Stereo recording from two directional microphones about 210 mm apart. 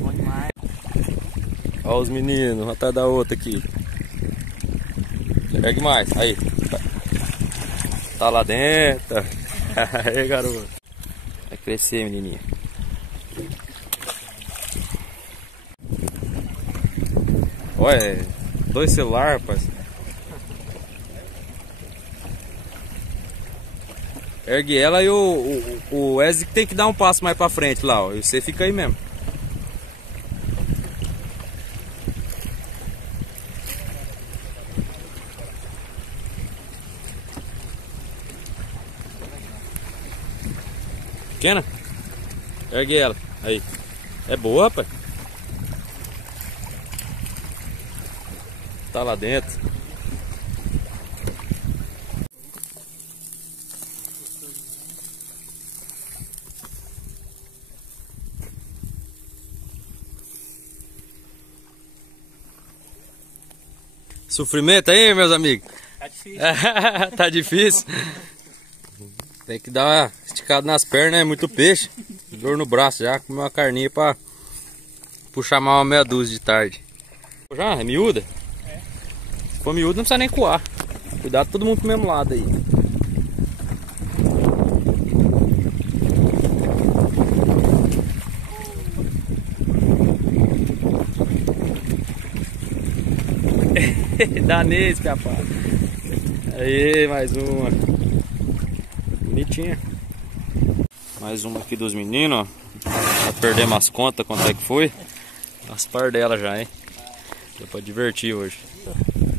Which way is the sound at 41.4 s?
30° left (ahead or behind).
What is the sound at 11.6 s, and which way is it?
Speech, 10° left (ahead or behind).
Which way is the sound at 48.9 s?
20° left (ahead or behind).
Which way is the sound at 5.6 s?
25° left (ahead or behind).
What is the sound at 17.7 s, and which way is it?
Speech, 20° left (ahead or behind).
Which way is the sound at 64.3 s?
Centre (ahead or behind).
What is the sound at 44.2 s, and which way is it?
Speech, 30° left (ahead or behind).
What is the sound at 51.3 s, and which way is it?
Boat, 55° right (ahead or behind).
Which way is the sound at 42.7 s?
30° left (ahead or behind).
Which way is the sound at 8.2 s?
15° left (ahead or behind).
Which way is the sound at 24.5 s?
20° left (ahead or behind).